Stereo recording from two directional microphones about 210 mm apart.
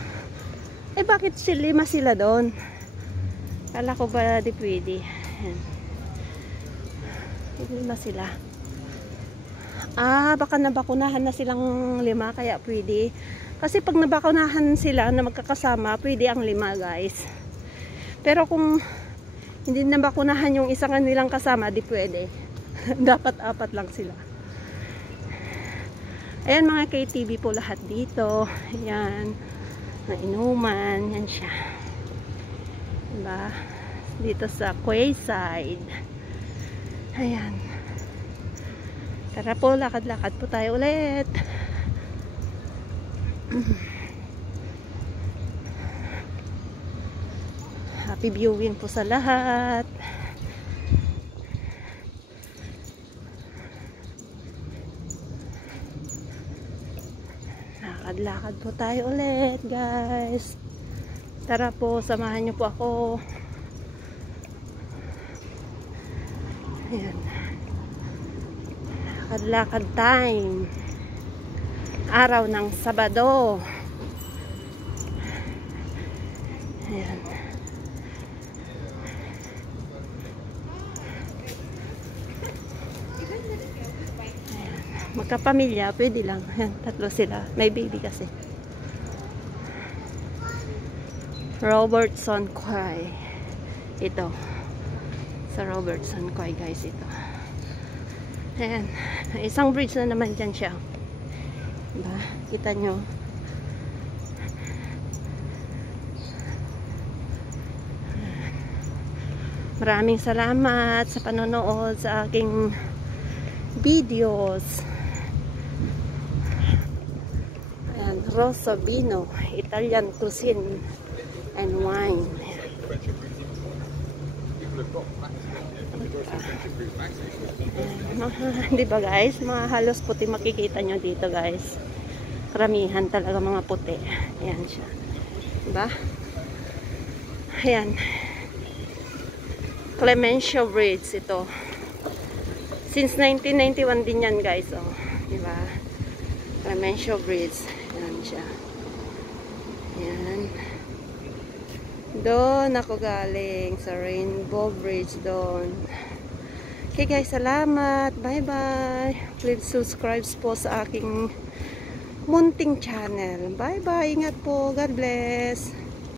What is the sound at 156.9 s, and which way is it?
Speech, centre (ahead or behind).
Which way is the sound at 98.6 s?
Centre (ahead or behind).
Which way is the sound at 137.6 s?
Centre (ahead or behind).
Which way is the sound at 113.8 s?
15° right (ahead or behind).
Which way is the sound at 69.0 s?
15° right (ahead or behind).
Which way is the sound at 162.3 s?
Centre (ahead or behind).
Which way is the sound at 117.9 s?
20° right (ahead or behind).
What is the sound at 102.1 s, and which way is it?
Speech, 15° right (ahead or behind).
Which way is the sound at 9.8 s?
20° right (ahead or behind).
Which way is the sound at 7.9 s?
10° right (ahead or behind).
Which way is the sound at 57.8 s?
5° right (ahead or behind).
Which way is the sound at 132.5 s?
10° right (ahead or behind).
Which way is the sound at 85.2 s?
10° right (ahead or behind).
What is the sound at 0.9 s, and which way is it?
Speech, 15° right (ahead or behind).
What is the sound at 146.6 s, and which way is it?
Speech, centre (ahead or behind).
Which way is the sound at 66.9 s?
10° right (ahead or behind).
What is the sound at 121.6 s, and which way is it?
Speech, 15° right (ahead or behind).